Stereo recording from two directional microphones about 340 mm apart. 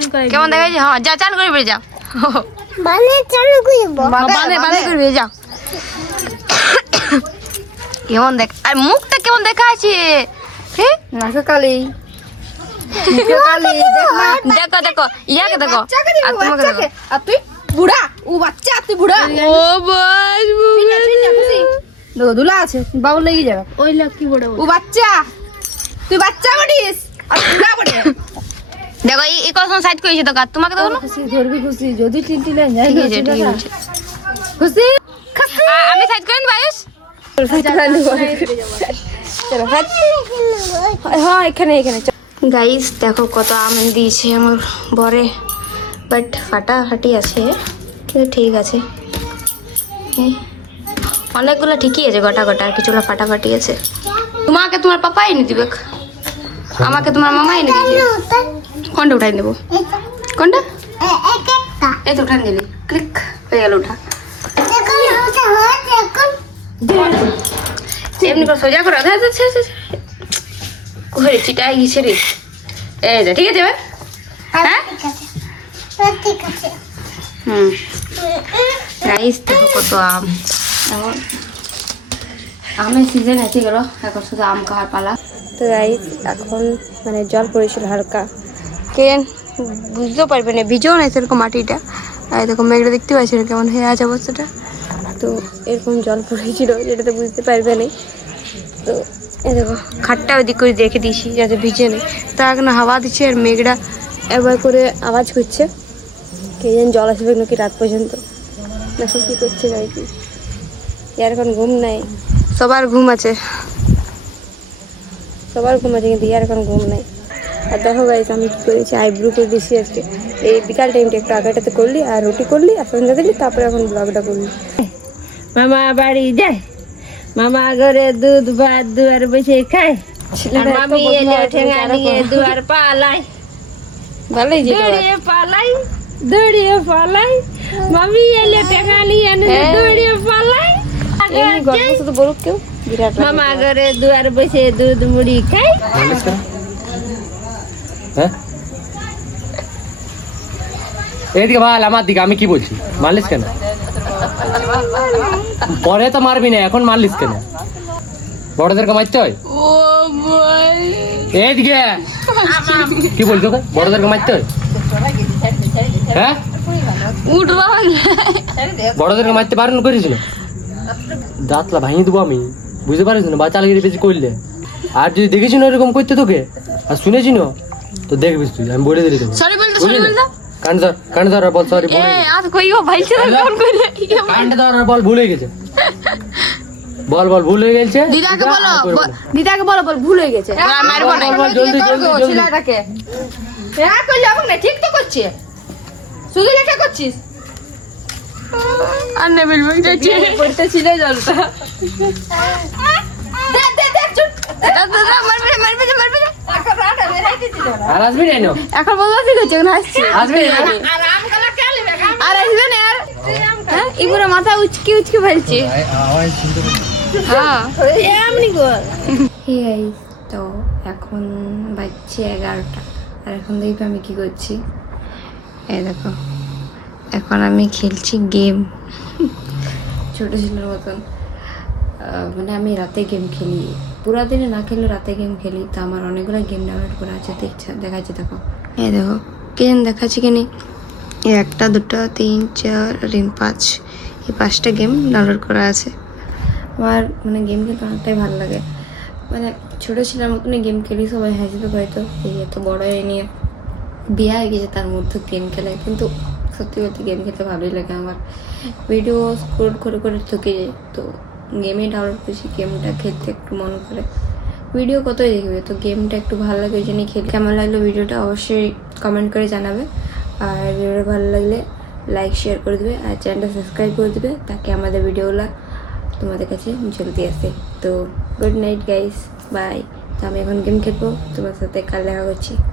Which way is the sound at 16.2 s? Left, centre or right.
Centre.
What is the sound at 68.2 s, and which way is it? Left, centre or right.
A woman's voice, centre.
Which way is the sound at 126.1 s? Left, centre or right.
Centre.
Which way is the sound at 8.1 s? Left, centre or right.
Centre.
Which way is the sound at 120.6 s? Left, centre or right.
Centre.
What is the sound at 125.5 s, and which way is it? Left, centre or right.
Speech, left.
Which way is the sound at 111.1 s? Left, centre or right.
Centre.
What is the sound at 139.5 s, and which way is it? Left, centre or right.
Speech, centre.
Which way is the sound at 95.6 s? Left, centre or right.
Centre.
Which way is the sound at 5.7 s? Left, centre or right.
Centre.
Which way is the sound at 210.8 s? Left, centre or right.
Right.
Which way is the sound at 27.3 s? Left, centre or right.
Centre.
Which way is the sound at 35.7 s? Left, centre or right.
Centre.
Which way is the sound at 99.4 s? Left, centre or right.
Centre.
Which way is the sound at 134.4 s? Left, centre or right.
Centre.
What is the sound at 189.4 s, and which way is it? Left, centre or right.
Speech, centre.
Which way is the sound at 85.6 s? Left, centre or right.
Centre.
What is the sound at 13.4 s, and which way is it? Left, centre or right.
Speech, centre.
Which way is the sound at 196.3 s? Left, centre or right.
Centre.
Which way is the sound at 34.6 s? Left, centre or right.
Centre.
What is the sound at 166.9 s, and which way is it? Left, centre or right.
Speech, centre.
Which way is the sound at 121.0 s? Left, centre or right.
Right.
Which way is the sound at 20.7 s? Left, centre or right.
Centre.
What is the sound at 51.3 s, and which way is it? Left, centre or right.
A woman's voice, centre.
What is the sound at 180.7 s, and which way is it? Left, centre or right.
Speech, centre.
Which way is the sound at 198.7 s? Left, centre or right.
Centre.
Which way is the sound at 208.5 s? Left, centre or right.
Centre.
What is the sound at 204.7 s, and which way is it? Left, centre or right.
Speech, centre.